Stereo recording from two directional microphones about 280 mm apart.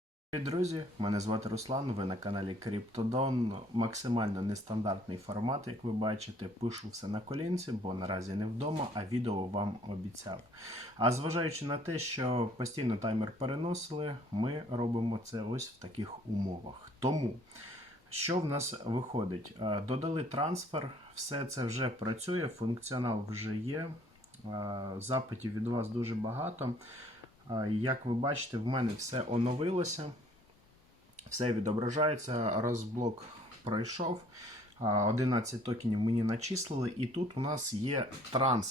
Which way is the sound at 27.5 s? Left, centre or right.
Centre.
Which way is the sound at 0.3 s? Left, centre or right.
Right.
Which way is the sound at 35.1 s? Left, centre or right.
Centre.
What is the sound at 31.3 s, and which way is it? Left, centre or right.
Speech, right.